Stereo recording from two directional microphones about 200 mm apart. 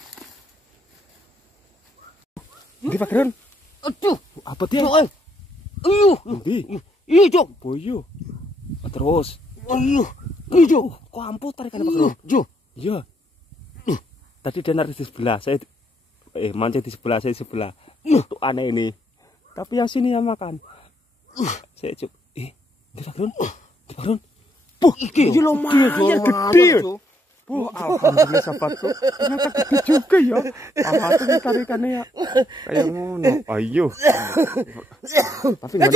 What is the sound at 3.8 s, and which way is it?
Speech, 20° left (ahead or behind).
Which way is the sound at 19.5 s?
20° left (ahead or behind).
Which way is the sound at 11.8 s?
40° left (ahead or behind).